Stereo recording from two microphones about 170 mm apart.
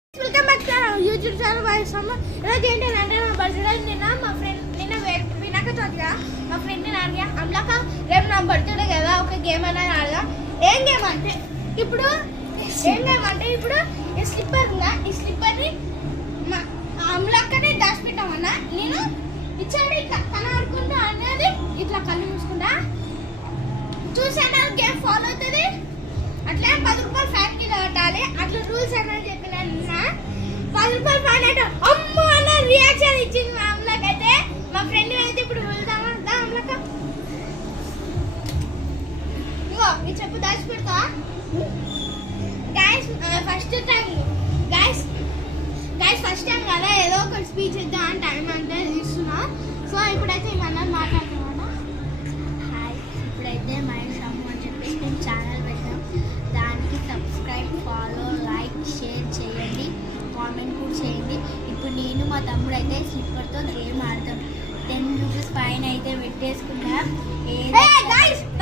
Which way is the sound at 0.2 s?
15° right (ahead or behind).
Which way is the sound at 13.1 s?
15° right (ahead or behind).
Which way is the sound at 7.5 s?
5° right (ahead or behind).